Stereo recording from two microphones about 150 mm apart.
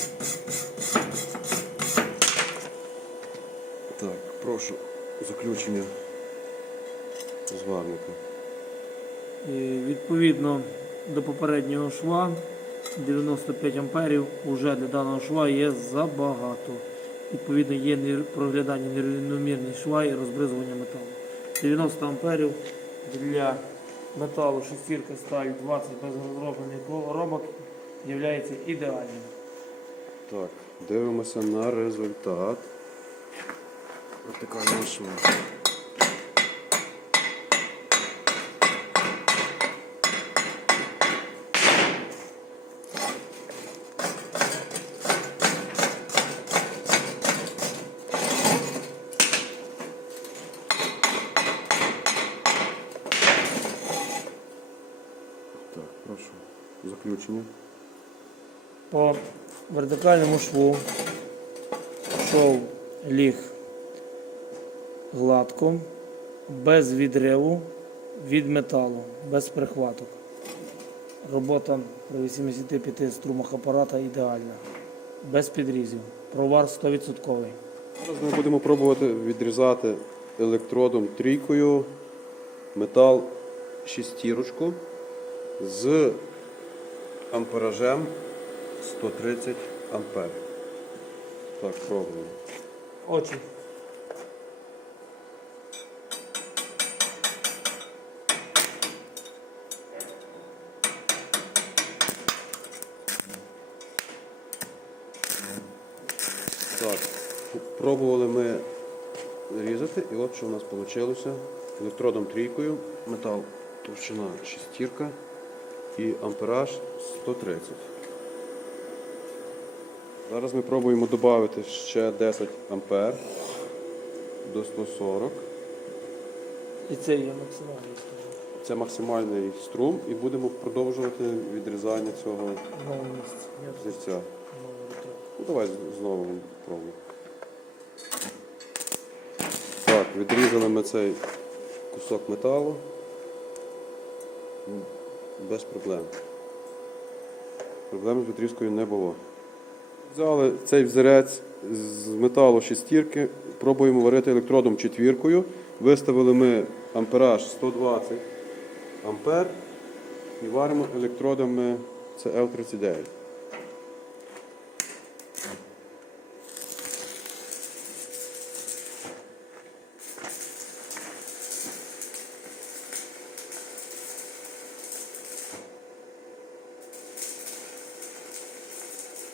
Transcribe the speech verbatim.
Так, прошу заключення зварника. І відповідно до попереднього шва дев'яносто п'ять амперів уже для даного шва є забагато. Відповідно є проглядання нерівномірність шва і розбризування металу. дев'яносто амперів для металу шестірка сталь двадцять без розроблених ромок є ідеальним. Так, дивимося на результат. Ось така машина. Так, прошу заключення. По вертикальному шву шов ліг гладко, без відриву від металу, без прихваток. Робота при вісімдесяти п'яти струмах апарата ідеальна, без підрізів. Провар сто відсотків. Зараз ми будемо пробувати відрізати електродом трійкою метал шестірочку з амперажем сто тридцять ампер. Так, пробуємо. Очі. Так, пробували ми різати, і от що у нас вийшло. Електродом трійкою, метал товщина шестірка і ампераж сто тридцять. Зараз ми пробуємо додати ще десять ампер до сто сорок. І це є максимальний струм. Це максимальний струм, і будемо продовжувати відрізання цього зірця. Ну, давай знову пробуємо. Так, відрізали ми цей кусок металу без проблем. Проблем з відрізкою не було. Взяли цей взірець з металу шестірки, пробуємо варити електродом четвіркою. Виставили ми ампераж сто двадцять ампер і варимо електродами це ел тридцять дев'ять.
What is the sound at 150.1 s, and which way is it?
Speech, 10° left (ahead or behind).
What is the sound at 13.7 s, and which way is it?
A man's voice, 10° left (ahead or behind).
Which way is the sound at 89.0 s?
10° left (ahead or behind).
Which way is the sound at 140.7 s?
Centre (ahead or behind).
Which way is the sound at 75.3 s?
90° right.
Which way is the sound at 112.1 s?
5° left (ahead or behind).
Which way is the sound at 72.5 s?
90° right.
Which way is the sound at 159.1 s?
20° left (ahead or behind).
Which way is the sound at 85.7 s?
5° left (ahead or behind).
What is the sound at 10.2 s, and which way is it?
A man's voice, 10° left (ahead or behind).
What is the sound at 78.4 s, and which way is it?
Speech, 5° left (ahead or behind).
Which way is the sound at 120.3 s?
5° left (ahead or behind).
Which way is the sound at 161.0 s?
Centre (ahead or behind).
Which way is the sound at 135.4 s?
Centre (ahead or behind).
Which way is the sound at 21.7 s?
10° left (ahead or behind).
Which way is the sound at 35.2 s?
15° left (ahead or behind).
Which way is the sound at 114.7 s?
5° left (ahead or behind).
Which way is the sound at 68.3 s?
90° right.